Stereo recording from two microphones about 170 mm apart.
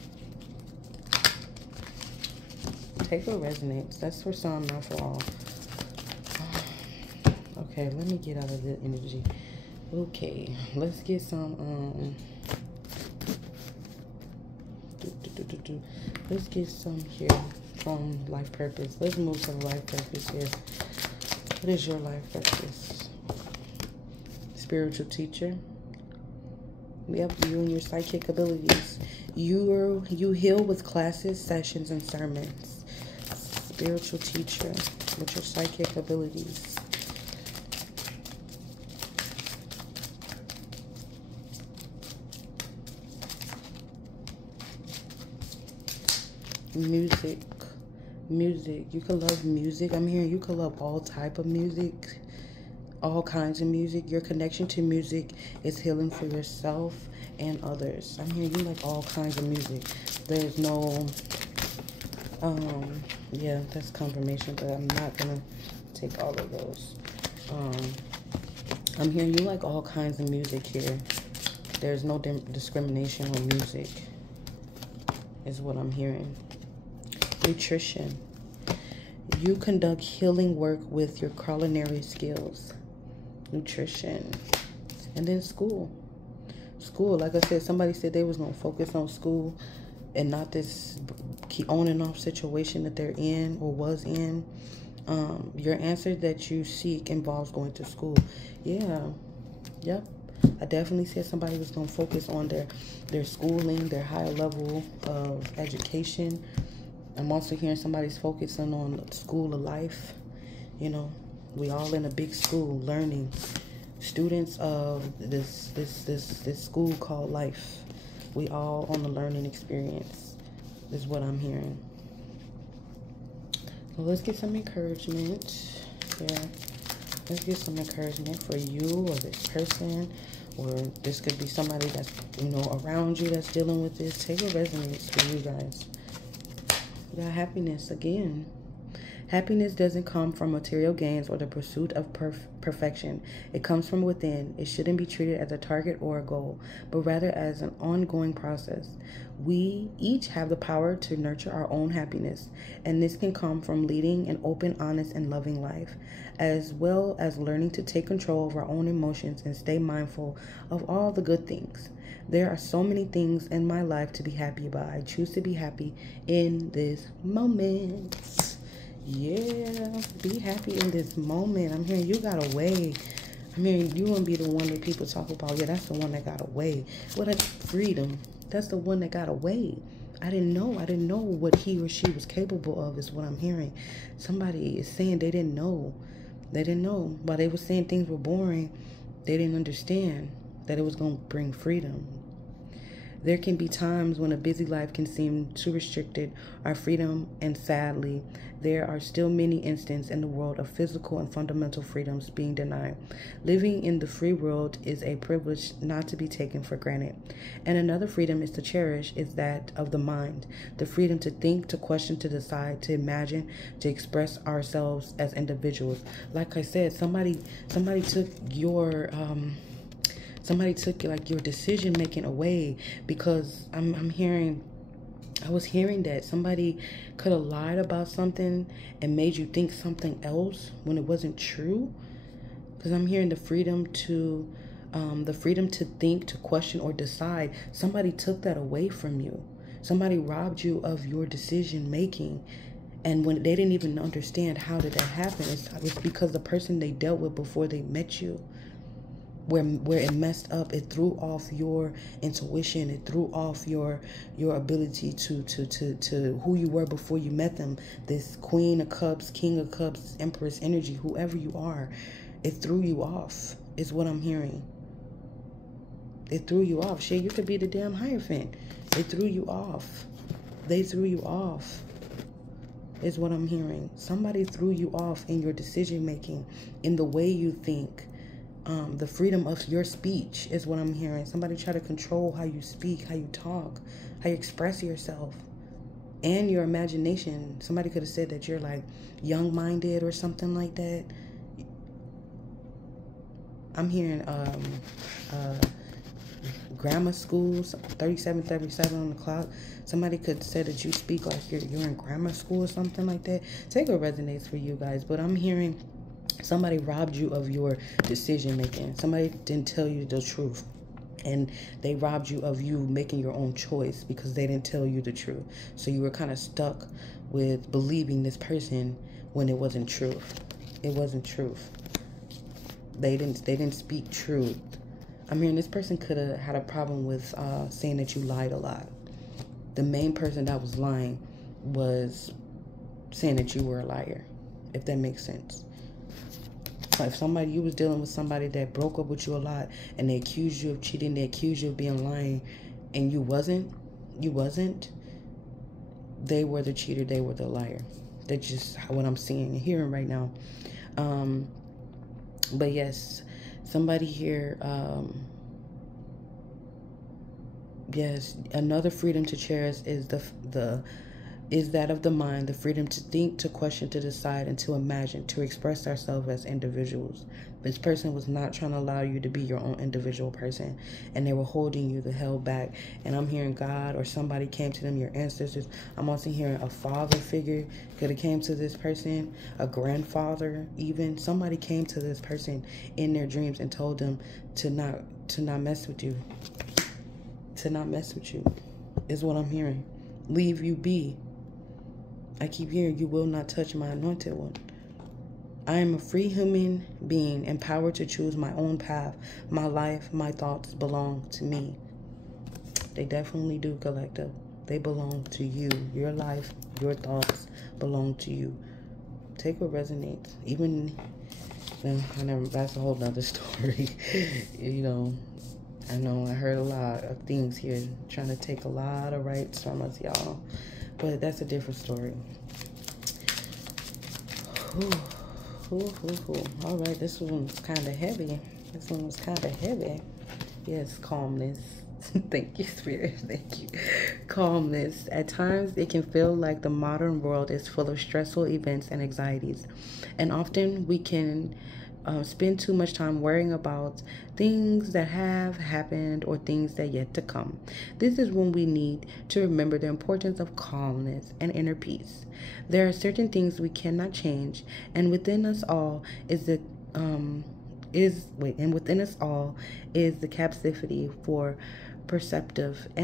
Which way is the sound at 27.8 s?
20° right (ahead or behind).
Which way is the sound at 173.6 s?
20° right (ahead or behind).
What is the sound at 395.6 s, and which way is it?
Speech, 15° right (ahead or behind).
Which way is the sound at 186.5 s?
25° right (ahead or behind).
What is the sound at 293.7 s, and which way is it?
Speech, 20° right (ahead or behind).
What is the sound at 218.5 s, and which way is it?
Speech, 25° right (ahead or behind).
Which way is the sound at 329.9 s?
20° right (ahead or behind).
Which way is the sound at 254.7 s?
20° right (ahead or behind).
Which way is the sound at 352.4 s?
15° right (ahead or behind).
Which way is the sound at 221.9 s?
25° right (ahead or behind).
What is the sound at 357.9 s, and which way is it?
Speech, 15° right (ahead or behind).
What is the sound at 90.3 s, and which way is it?
Speech, 15° right (ahead or behind).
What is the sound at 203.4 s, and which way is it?
Speech, 25° right (ahead or behind).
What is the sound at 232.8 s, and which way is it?
A woman's voice, 20° right (ahead or behind).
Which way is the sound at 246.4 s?
25° right (ahead or behind).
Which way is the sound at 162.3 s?
20° right (ahead or behind).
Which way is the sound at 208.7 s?
15° right (ahead or behind).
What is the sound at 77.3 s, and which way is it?
Speech, 15° right (ahead or behind).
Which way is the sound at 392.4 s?
15° right (ahead or behind).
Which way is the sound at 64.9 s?
20° left (ahead or behind).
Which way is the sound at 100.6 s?
20° right (ahead or behind).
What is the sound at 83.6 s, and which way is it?
Speech, 20° right (ahead or behind).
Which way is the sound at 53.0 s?
15° right (ahead or behind).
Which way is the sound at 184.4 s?
25° right (ahead or behind).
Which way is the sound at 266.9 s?
20° right (ahead or behind).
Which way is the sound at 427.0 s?
15° right (ahead or behind).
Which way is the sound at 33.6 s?
Centre (ahead or behind).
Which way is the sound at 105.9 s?
20° right (ahead or behind).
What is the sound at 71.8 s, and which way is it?
Speech, 15° right (ahead or behind).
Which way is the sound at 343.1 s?
20° right (ahead or behind).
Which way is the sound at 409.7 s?
15° right (ahead or behind).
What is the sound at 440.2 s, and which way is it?
A woman's voice, 20° right (ahead or behind).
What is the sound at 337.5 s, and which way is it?
A woman's voice, 20° right (ahead or behind).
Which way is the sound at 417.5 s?
15° right (ahead or behind).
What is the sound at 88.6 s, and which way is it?
Speech, 10° left (ahead or behind).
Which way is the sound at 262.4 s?
20° right (ahead or behind).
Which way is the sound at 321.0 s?
20° right (ahead or behind).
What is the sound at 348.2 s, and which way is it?
Speech, 20° right (ahead or behind).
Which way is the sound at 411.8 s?
15° right (ahead or behind).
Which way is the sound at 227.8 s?
20° right (ahead or behind).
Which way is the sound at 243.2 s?
20° right (ahead or behind).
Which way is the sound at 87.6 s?
15° right (ahead or behind).